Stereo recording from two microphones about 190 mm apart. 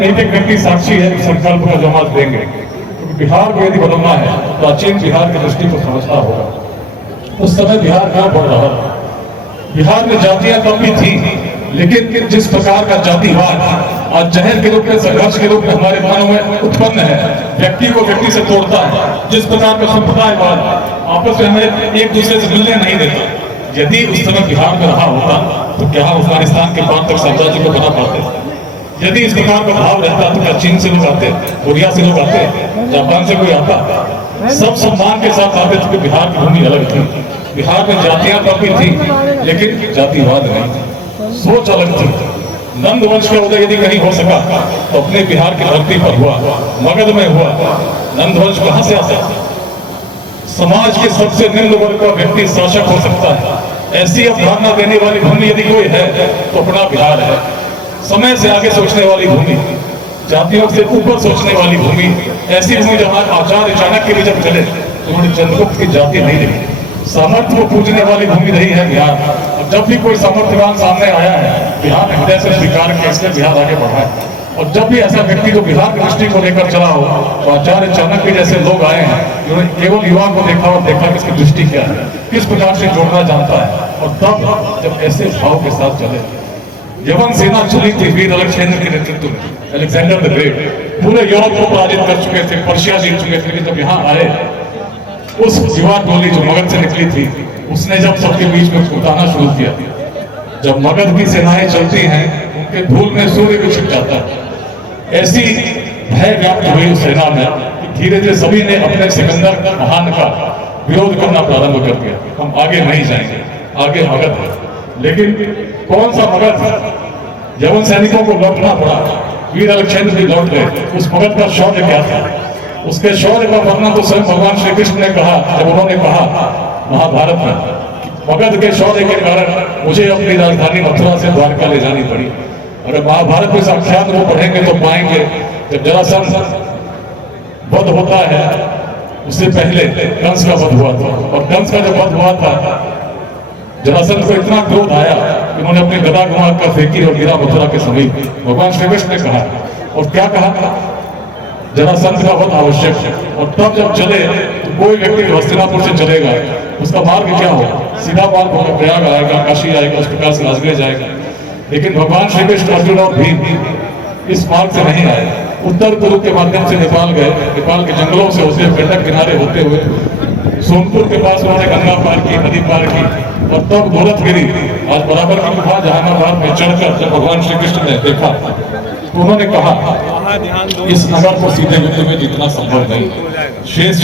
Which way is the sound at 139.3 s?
45° right (ahead or behind).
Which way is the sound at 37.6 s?
45° right (ahead or behind).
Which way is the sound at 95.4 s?
45° right (ahead or behind).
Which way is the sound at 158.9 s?
50° right (ahead or behind).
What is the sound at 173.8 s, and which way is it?
A man's voice, 50° right (ahead or behind).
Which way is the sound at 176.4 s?
45° right (ahead or behind).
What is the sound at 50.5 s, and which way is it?
A man's voice, 40° right (ahead or behind).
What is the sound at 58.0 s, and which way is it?
A man's voice, 40° right (ahead or behind).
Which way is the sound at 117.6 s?
45° right (ahead or behind).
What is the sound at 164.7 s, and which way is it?
A man's voice, 45° right (ahead or behind).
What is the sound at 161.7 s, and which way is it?
A man's voice, 45° right (ahead or behind).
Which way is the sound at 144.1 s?
45° right (ahead or behind).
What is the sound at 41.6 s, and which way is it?
A man's voice, 50° right (ahead or behind).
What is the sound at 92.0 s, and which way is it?
A man's voice, 45° right (ahead or behind).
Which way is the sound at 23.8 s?
40° right (ahead or behind).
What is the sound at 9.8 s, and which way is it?
A man's voice, 50° right (ahead or behind).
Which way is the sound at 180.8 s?
10° left (ahead or behind).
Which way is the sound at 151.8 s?
50° right (ahead or behind).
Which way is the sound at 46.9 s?
40° right (ahead or behind).